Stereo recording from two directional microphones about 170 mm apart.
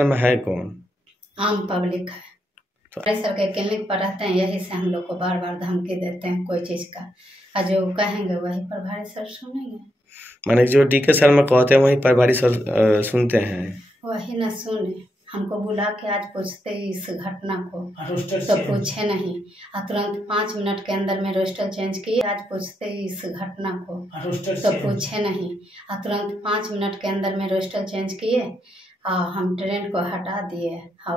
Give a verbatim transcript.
में है कौन? आम पब्लिक है। सर के क्लिनिक पर रहते हैं, यही से हम लोग को बार बार धमकी देते हैं कोई चीज का, और जो कहेंगे वही प्रभारी सर सुनेंगे। माने जो डी के सर में कहते हैं वही प्रभारी सर सुनते हैं, वही ना सुने। हमको बुला के आज पूछते इस घटना को तो पूछे नहीं, और तुरंत पाँच मिनट के अंदर में रोस्टर चेंज किए। आज पूछते इस घटना को तो पूछे नहीं, और तुरंत पाँच मिनट के अंदर में रोस्टर चेंज किए और हम ट्रेन को हटा दिए।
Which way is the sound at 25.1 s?
30° right (ahead or behind).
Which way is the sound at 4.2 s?
5° right (ahead or behind).